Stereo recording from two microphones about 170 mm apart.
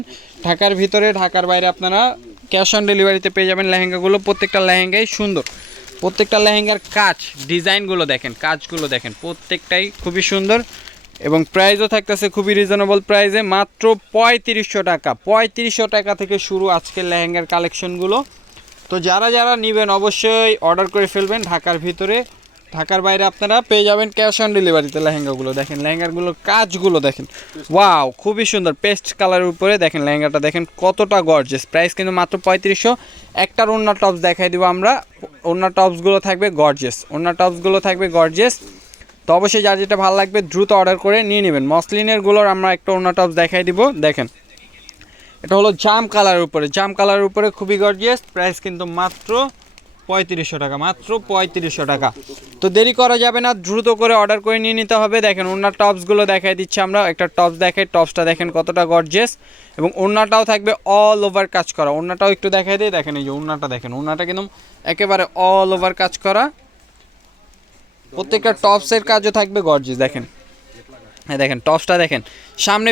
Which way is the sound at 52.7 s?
25° right (ahead or behind).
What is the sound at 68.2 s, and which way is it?
Speech, 25° right (ahead or behind).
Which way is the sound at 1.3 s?
30° right (ahead or behind).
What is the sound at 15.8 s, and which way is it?
Speech, 30° right (ahead or behind).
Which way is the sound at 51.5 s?
55° right (ahead or behind).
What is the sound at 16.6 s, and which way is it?
Speech, 45° right (ahead or behind).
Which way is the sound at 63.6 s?
35° right (ahead or behind).